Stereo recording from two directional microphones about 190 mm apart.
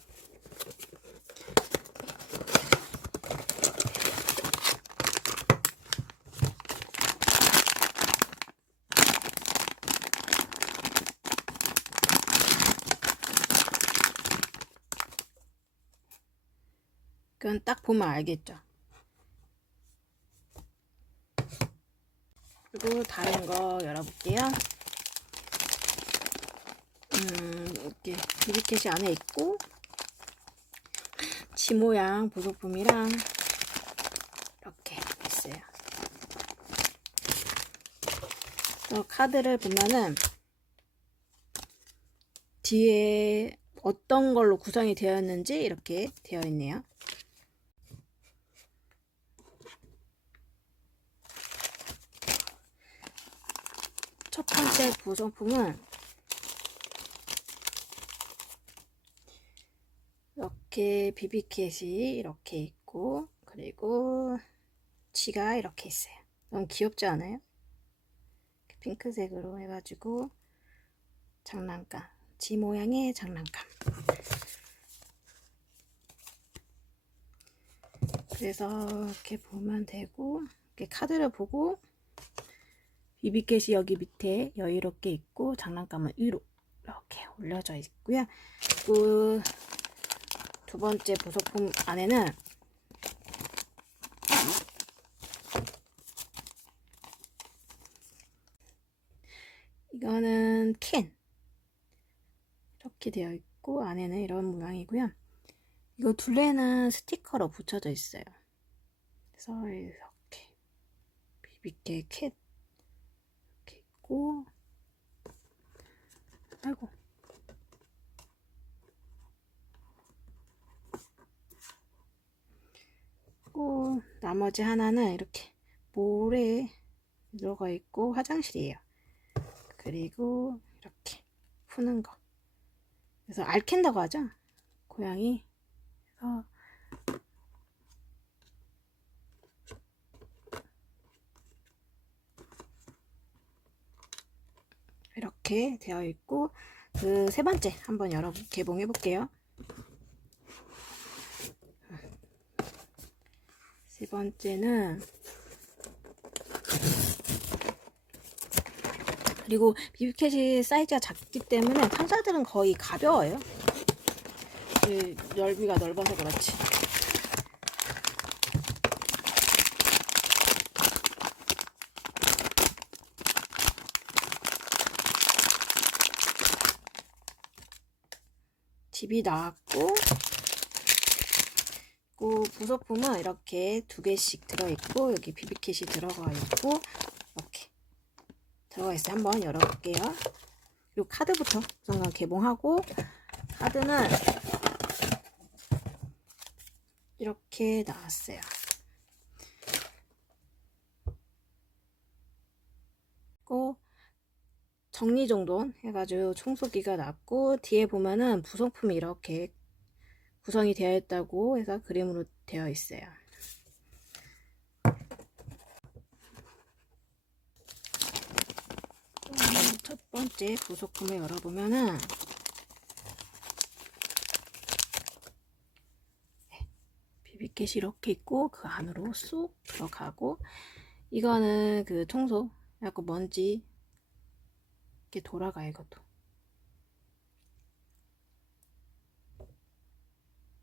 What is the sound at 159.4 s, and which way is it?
Speech, centre (ahead or behind).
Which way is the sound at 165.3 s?
Centre (ahead or behind).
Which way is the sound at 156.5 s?
25° left (ahead or behind).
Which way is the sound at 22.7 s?
10° left (ahead or behind).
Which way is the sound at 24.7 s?
35° left (ahead or behind).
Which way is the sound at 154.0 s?
5° left (ahead or behind).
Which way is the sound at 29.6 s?
15° left (ahead or behind).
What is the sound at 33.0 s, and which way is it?
Crumpling, 10° left (ahead or behind).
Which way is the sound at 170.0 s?
35° left (ahead or behind).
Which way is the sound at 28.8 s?
Centre (ahead or behind).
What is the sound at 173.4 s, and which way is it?
Single-lens reflex camera, 25° left (ahead or behind).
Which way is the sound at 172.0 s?
35° left (ahead or behind).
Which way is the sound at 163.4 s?
35° left (ahead or behind).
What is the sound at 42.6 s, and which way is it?
Speech, centre (ahead or behind).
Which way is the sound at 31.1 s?
Centre (ahead or behind).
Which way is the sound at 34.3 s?
Centre (ahead or behind).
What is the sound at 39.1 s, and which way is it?
Speech, 10° left (ahead or behind).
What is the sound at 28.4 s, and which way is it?
Speech, 15° left (ahead or behind).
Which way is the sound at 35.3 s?
Centre (ahead or behind).